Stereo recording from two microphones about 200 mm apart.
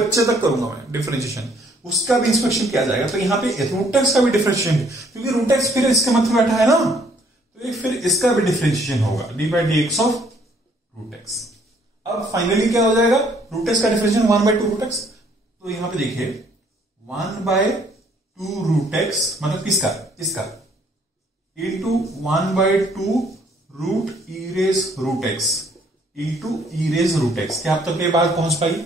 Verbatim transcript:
बच्चे तक करूंगा मैं डिफरेंशिएशन, उसका भी इंस्पेक्शन किया जाएगा। तो यहाँ पे रूट एक्स का भी डिफरेंशिएशन, क्योंकि रूट एक्स फिर इसके मध्य बैठा है ना, तो फिर इसका भी डिफरेंशिएशन होगा D by D x of root x. अब फाइनली क्या हो जाएगा, रूट एक्स का differentiation one by two root x. तो यहां पे देखिए one by two root x मतलब किसका, इसका into one by two root e raise root x into e raise root x. क्या आप तक ये बात पहुंच पाई?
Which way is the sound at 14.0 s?
15° right (ahead or behind).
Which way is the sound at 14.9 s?
Centre (ahead or behind).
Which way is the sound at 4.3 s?
15° right (ahead or behind).